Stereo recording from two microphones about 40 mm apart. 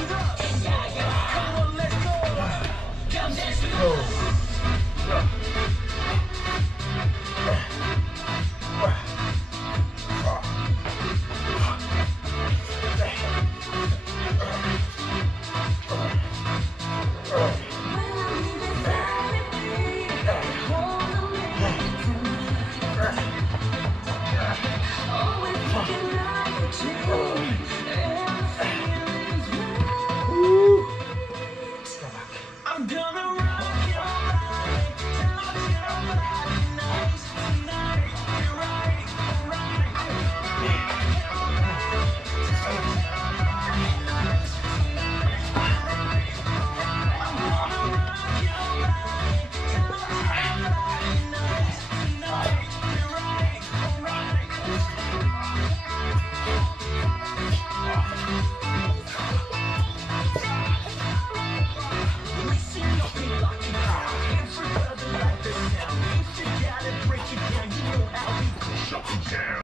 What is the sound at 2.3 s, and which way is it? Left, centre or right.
Music, centre.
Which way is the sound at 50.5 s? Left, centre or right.
Centre.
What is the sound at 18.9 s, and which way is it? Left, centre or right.
Music, centre.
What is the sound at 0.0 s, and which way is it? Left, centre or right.
Music, centre.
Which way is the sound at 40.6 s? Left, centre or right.
Centre.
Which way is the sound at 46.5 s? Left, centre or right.
Centre.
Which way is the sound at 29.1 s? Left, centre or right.
Centre.